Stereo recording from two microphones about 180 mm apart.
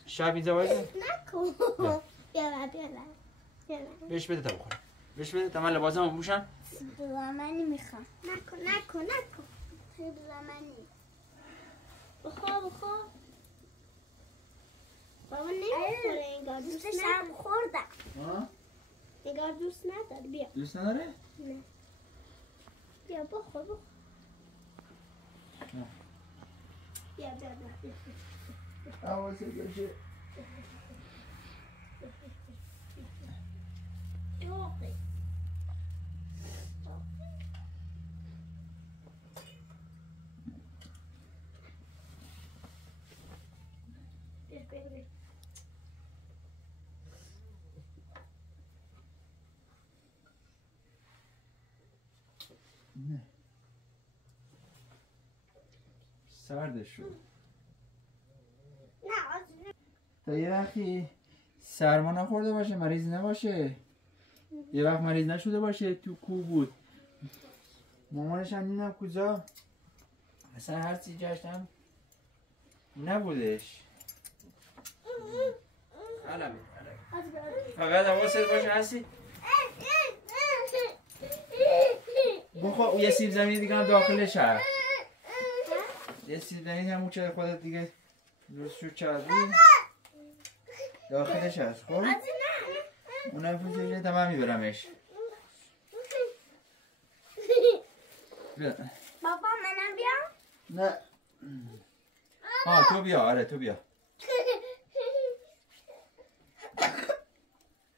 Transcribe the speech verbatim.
شبین زواجه؟ نکن. بیا بیا بیا. بهش بده تا بخوره. بهش بده تا من لباسمو بپوشم. بابا من نمیخوام. نکن نکن نکن. خیلی زمانی. بخور بخور. بابا نمیخوره انگار دوستش هم خوردم. ها؟ انگار دوست نداره. بیا. دوست نداره؟ نه. بیا بخور بخور. بیا بیا بیا. حواست باشه. اوکی. نه. سرد شد. تا یه وقتی سرما نخورده باشه مریض نباشه یه وقت مریض نشده باشه تو کو بود مامانش هم دیدم کجا اصلا هر چی جشتم نبودش علمه فقط حواست باشه هستی بخوا یه سیب زمینی دیگه هم داخلش هست یه سیب زمینی همون چه خودت دیگه درست شد چردی داخلش هست خب اونم پوششه تا من میبرمش بابا منم بیام؟ نه ها تو بیا آره تو بیا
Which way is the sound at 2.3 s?
25° left (ahead or behind).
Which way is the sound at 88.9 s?
70° left (ahead or behind).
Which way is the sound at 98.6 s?
70° left (ahead or behind).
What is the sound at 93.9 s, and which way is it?
Speech, 85° left.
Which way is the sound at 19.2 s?
35° left (ahead or behind).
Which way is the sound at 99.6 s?
10° left (ahead or behind).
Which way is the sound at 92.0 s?
65° left (ahead or behind).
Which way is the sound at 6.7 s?
20° left (ahead or behind).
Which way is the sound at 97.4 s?
65° left (ahead or behind).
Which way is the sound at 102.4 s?
25° left (ahead or behind).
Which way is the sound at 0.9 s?
20° left (ahead or behind).